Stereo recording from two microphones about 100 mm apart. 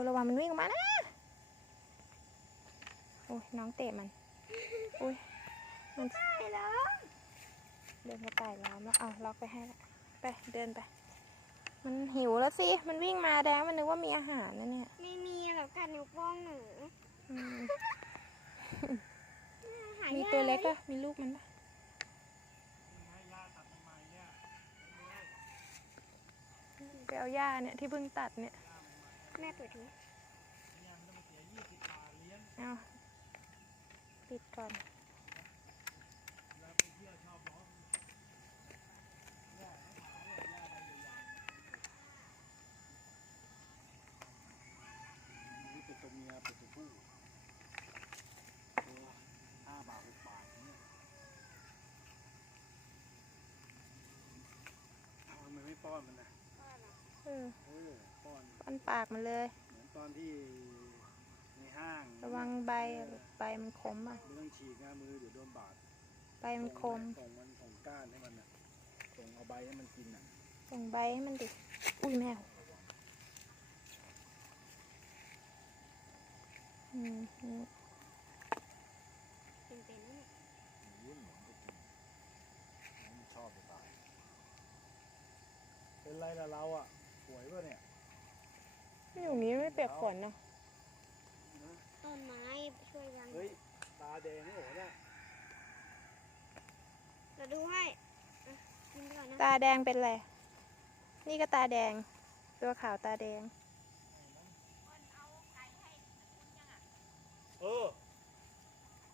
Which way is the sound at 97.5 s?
65° right (ahead or behind).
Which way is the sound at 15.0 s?
90° right.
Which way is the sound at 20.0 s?
60° right (ahead or behind).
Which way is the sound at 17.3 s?
Centre (ahead or behind).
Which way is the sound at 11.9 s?
45° right (ahead or behind).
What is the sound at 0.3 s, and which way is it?
Speech, 35° right (ahead or behind).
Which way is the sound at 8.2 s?
90° left.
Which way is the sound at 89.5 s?
90° right.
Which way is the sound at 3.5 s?
60° right (ahead or behind).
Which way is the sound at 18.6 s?
50° right (ahead or behind).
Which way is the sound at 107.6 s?
60° right (ahead or behind).